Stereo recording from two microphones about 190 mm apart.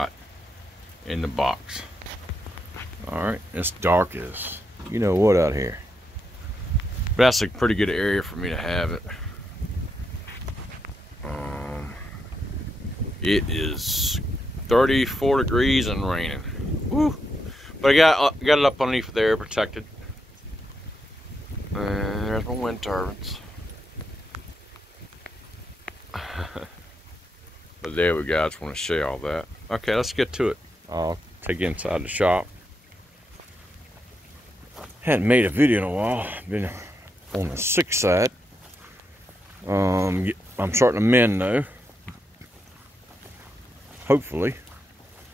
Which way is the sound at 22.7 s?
Centre (ahead or behind).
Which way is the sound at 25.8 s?
Centre (ahead or behind).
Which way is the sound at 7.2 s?
Centre (ahead or behind).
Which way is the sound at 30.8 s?
20° right (ahead or behind).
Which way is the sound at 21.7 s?
Centre (ahead or behind).